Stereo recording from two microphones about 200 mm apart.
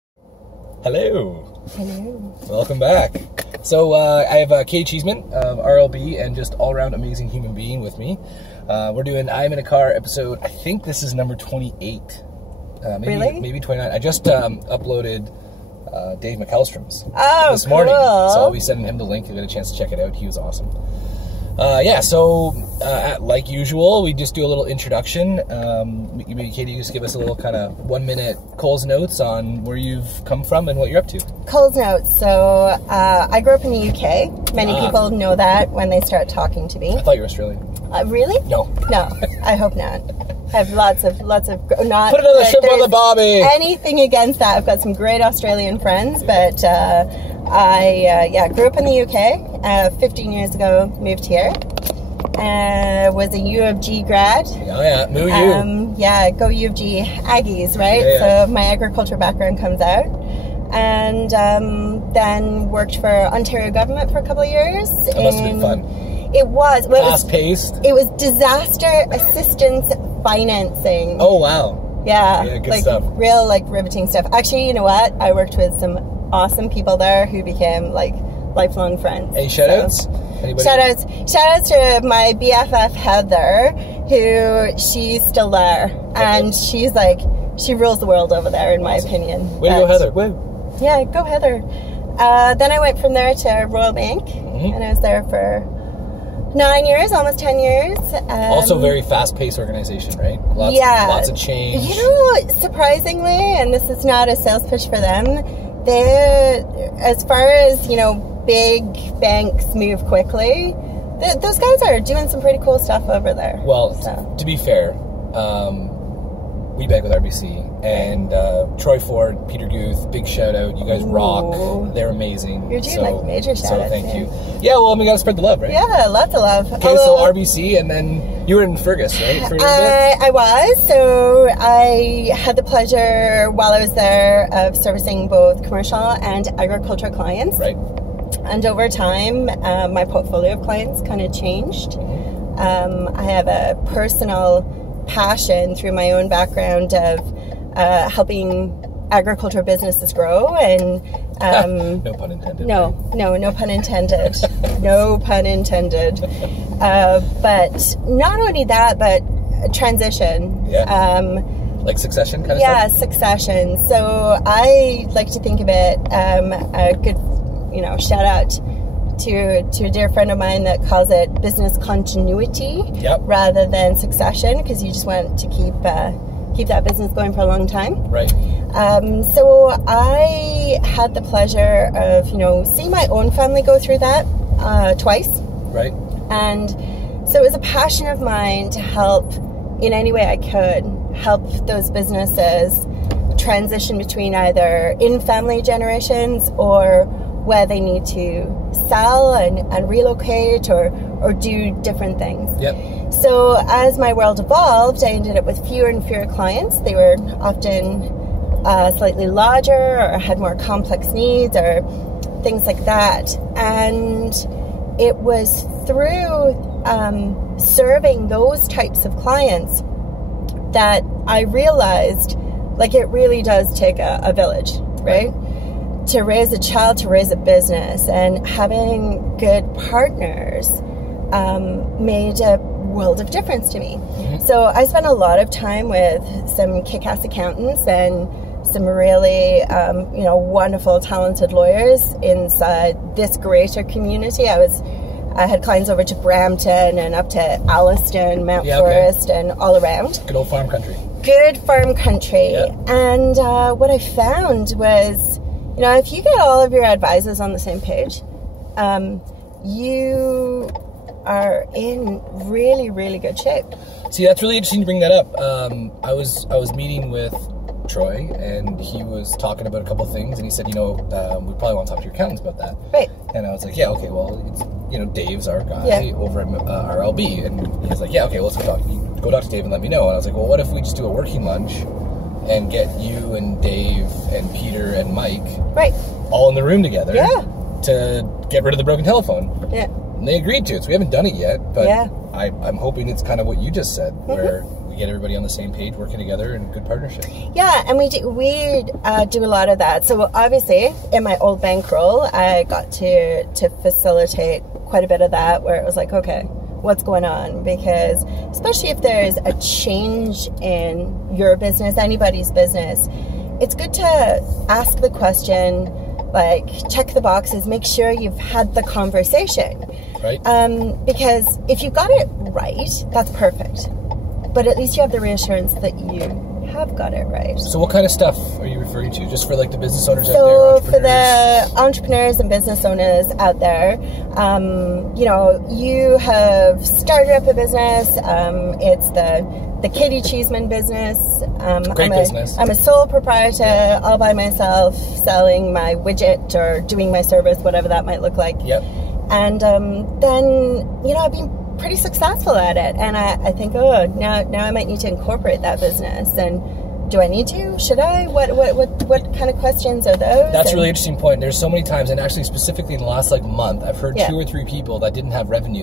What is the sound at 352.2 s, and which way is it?
Speech, 10° right (ahead or behind).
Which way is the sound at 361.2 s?
25° left (ahead or behind).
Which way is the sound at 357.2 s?
10° right (ahead or behind).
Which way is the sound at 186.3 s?
10° right (ahead or behind).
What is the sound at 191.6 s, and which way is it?
Speech, 10° right (ahead or behind).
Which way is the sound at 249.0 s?
10° right (ahead or behind).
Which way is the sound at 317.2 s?
10° right (ahead or behind).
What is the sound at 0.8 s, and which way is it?
Speech, 25° left (ahead or behind).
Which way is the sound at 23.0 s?
25° left (ahead or behind).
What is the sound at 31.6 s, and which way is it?
A woman's voice, 10° right (ahead or behind).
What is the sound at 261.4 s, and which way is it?
A woman's voice, 10° right (ahead or behind).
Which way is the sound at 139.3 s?
10° right (ahead or behind).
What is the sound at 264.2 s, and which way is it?
Speech, 30° left (ahead or behind).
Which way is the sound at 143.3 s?
10° right (ahead or behind).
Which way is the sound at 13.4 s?
20° left (ahead or behind).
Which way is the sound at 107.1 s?
10° right (ahead or behind).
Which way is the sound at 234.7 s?
10° right (ahead or behind).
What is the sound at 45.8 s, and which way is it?
A woman's voice, 10° right (ahead or behind).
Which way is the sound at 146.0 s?
10° right (ahead or behind).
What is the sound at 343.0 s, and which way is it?
Speech, 10° right (ahead or behind).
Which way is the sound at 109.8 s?
5° right (ahead or behind).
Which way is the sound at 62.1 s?
10° right (ahead or behind).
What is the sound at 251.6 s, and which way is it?
A woman's voice, 10° right (ahead or behind).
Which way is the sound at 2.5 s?
30° left (ahead or behind).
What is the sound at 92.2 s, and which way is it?
A woman's voice, 10° right (ahead or behind).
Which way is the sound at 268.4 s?
20° left (ahead or behind).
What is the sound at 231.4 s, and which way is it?
Speech, 10° right (ahead or behind).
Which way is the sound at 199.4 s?
10° right (ahead or behind).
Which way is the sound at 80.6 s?
10° right (ahead or behind).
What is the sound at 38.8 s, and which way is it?
A woman's voice, 10° right (ahead or behind).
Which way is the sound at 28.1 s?
15° left (ahead or behind).